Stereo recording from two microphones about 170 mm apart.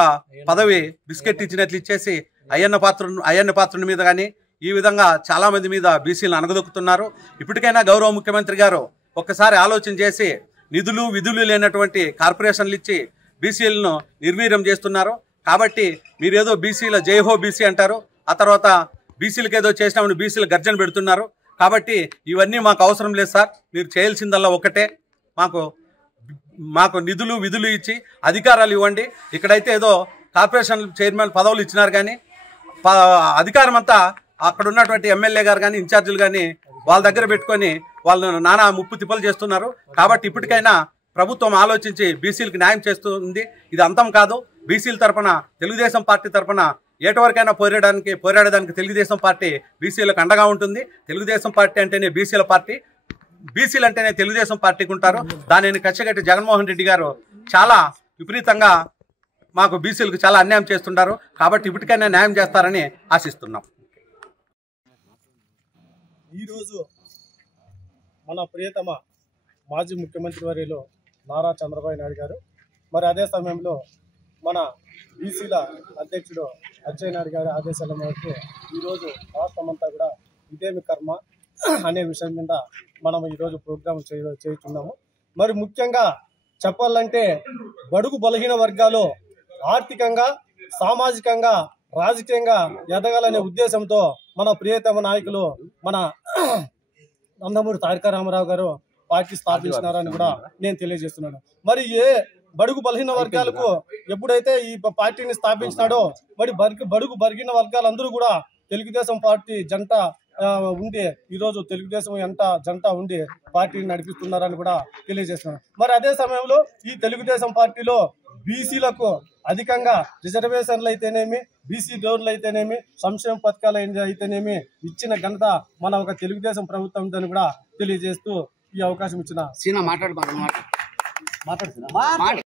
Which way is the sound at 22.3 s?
5° right (ahead or behind).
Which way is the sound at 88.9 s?
20° right (ahead or behind).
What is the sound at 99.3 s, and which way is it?
Speech, 15° left (ahead or behind).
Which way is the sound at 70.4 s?
15° right (ahead or behind).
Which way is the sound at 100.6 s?
20° right (ahead or behind).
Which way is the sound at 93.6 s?
15° right (ahead or behind).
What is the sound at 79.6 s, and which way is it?
A man's voice, 20° right (ahead or behind).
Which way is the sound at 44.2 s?
5° right (ahead or behind).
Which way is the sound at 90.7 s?
20° right (ahead or behind).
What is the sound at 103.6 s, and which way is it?
A man's voice, 20° right (ahead or behind).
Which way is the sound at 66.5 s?
15° left (ahead or behind).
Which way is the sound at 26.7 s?
5° right (ahead or behind).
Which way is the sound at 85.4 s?
20° right (ahead or behind).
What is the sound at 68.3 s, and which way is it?
Speech, 15° right (ahead or behind).